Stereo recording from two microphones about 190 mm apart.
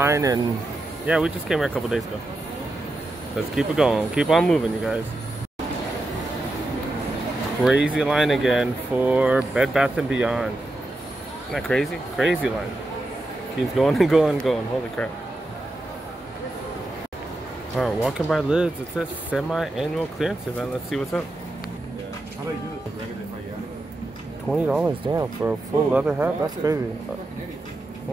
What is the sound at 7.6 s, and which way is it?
Speech, 5° right (ahead or behind).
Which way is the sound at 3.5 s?
5° right (ahead or behind).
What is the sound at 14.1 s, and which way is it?
Speech, centre (ahead or behind).